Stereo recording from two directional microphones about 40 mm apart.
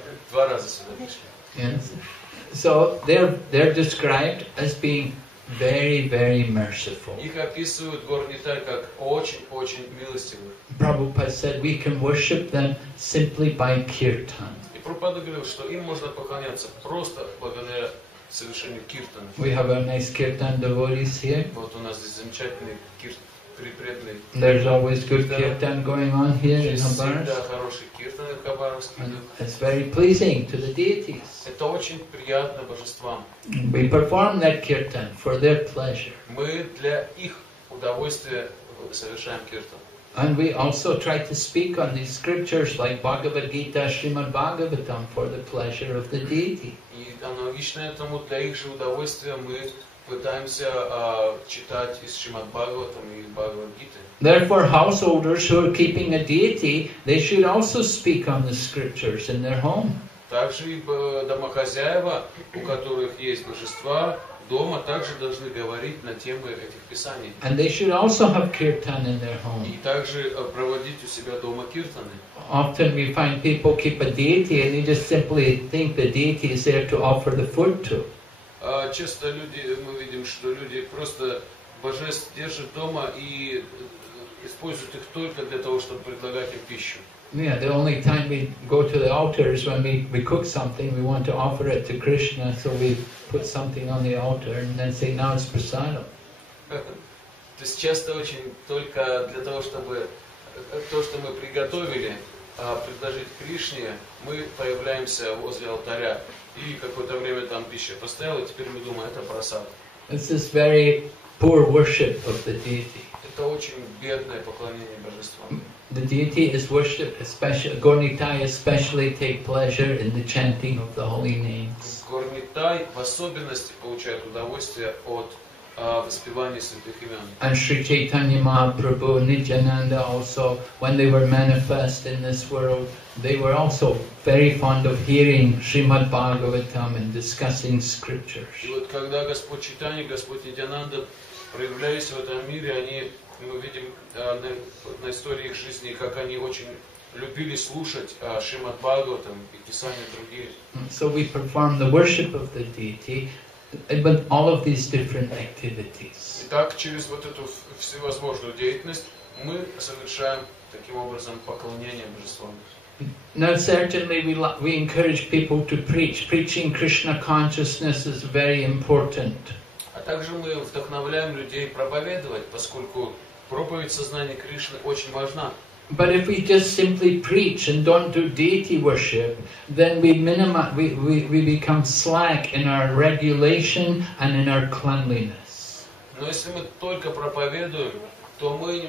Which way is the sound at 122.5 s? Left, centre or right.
Right.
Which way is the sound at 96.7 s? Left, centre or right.
Right.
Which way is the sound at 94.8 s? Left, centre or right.
Centre.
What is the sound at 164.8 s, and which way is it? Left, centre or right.
A man's voice, right.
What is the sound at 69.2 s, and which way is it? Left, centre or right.
Speech, right.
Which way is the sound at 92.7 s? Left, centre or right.
Centre.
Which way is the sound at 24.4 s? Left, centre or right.
Right.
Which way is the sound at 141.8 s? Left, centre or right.
Right.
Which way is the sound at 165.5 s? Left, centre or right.
Right.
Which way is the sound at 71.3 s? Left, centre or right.
Right.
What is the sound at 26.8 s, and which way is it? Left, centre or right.
Speech, centre.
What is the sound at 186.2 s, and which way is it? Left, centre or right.
Speech, right.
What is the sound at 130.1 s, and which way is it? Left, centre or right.
A man's voice, right.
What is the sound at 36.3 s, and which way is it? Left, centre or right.
A man's voice, right.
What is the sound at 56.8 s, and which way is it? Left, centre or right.
A man's voice, centre.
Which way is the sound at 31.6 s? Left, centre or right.
Right.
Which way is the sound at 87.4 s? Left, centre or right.
Right.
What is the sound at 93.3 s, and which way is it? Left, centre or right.
A man's voice, right.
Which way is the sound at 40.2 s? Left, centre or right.
Centre.